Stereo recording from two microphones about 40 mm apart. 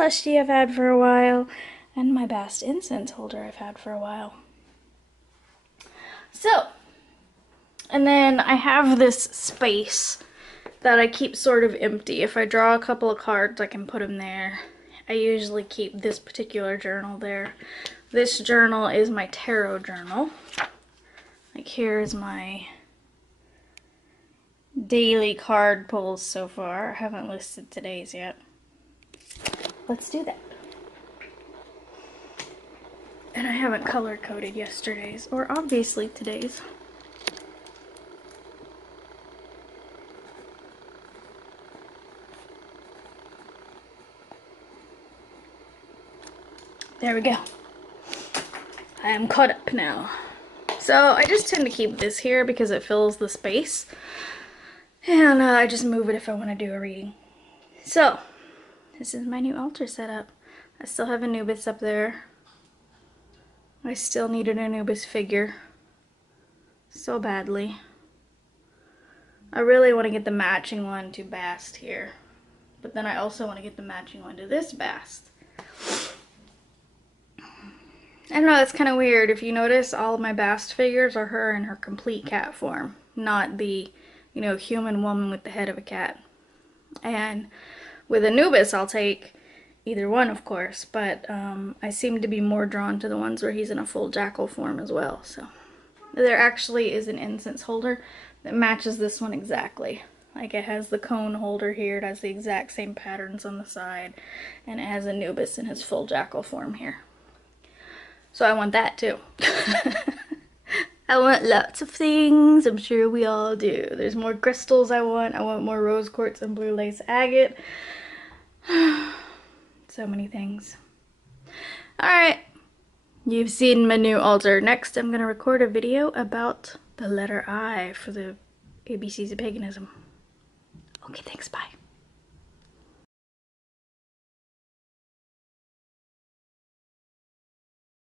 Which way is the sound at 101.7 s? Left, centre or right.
Centre.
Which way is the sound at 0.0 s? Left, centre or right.
Centre.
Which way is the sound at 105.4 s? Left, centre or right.
Right.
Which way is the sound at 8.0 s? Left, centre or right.
Right.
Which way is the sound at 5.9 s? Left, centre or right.
Centre.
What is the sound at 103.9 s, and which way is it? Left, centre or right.
Speech, centre.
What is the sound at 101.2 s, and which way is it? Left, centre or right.
Speech, right.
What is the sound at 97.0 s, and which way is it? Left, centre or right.
Speech, right.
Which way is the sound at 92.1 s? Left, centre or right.
Centre.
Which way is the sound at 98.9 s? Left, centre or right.
Right.